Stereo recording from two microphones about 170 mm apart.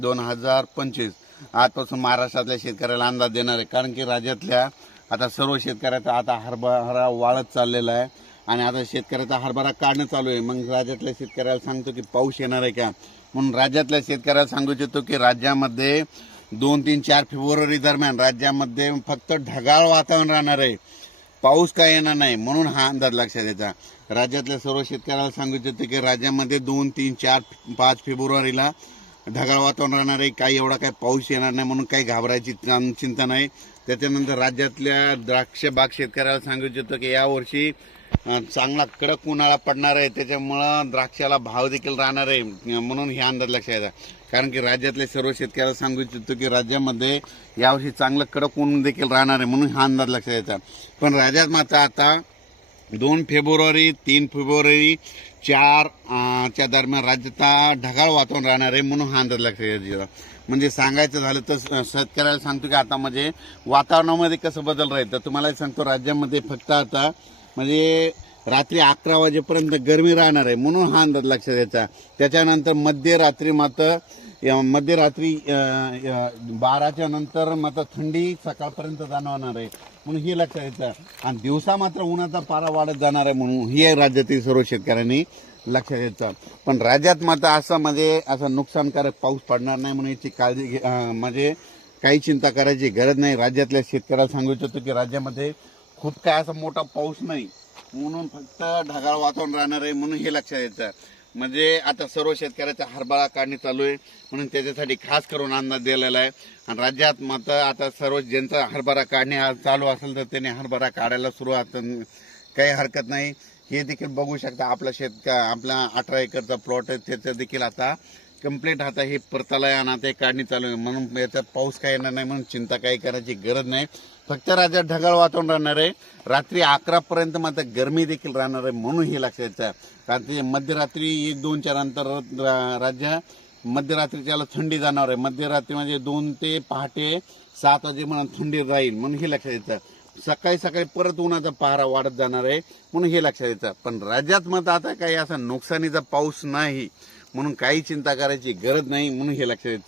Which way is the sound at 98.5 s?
30° left (ahead or behind).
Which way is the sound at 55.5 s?
60° left (ahead or behind).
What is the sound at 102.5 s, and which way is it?
Speech, 70° left (ahead or behind).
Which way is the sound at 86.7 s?
20° right (ahead or behind).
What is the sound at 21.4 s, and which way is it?
A man's voice, 50° left (ahead or behind).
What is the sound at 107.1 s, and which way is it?
Speech, 70° left (ahead or behind).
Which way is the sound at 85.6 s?
55° right (ahead or behind).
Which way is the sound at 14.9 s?
10° left (ahead or behind).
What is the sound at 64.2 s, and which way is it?
A man's voice, centre (ahead or behind).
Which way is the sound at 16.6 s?
35° left (ahead or behind).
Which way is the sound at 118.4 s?
90° left.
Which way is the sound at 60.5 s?
60° left (ahead or behind).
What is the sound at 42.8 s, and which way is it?
A man's voice, 50° left (ahead or behind).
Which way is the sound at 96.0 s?
Centre (ahead or behind).